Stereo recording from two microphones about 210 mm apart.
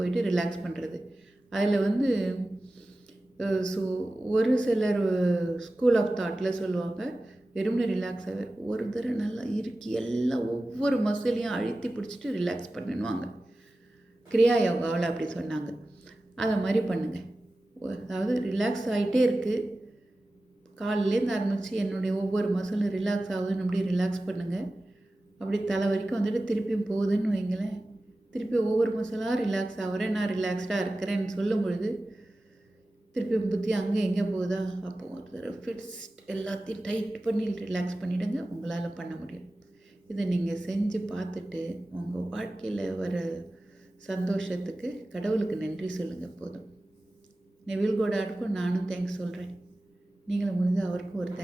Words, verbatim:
போயிட்டு ரிலாக்ஸ் பண்ணுறது. அதில் வந்து ஸோ ஒரு சிலர் ஸ்கூல் ஆஃப் தாட்டில் சொல்லுவாங்க வெறும்னு ரிலாக்ஸ் ஆக ஒரு தடவை நல்லா இறுக்கி எல்லாம் ஒவ்வொரு மசிலையும் அழுத்தி பிடிச்சிட்டு ரிலாக்ஸ் பண்ணிடுவாங்க. கிரியா யோகாவில் அப்படி சொன்னாங்க. அதை மாதிரி பண்ணுங்கள். அதாவது ரிலாக்ஸ் ஆகிட்டே இருக்குது. காலிலேருந்து ஆரம்பித்து என்னுடைய ஒவ்வொரு மசிலும் ரிலாக்ஸ் ஆகுதுன்னு அப்படியே ரிலாக்ஸ் பண்ணுங்கள். அப்படி தலை வரைக்கும் வந்துட்டு திருப்பியும் போகுதுன்னு வைங்களேன். திருப்பி ஒவ்வொரு மசிலாக ரிலாக்ஸ் ஆகிறேன், நான் ரிலாக்ஸ்டாக இருக்கிறேன்னு சொல்லும் பொழுது திருப்பி புத்தி அங்கே எங்கே போகுதா, அப்போ ஒரு தடவை ஃபிட்ஸ் எல்லாத்தையும் டைட் பண்ணி ரிலாக்ஸ் பண்ணிவிடுங்க. உங்களால் பண்ண முடியும். இதை நீங்கள் செஞ்சு பார்த்துட்டு உங்கள் வாழ்க்கையில் வர சந்தோஷத்துக்கு கடவுளுக்கு நன்றி சொல்லுங்கள். போதும். நெவில் கோடார்க்கும் நானும் தேங்க்ஸ் சொல்கிறேன். நீங்களும் முடிஞ்சு அவருக்கும் ஒரு தேங்க்ஸ்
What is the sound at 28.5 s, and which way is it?
Speech, centre (ahead or behind).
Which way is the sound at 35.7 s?
60° right (ahead or behind).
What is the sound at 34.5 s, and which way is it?
Speech, 60° right (ahead or behind).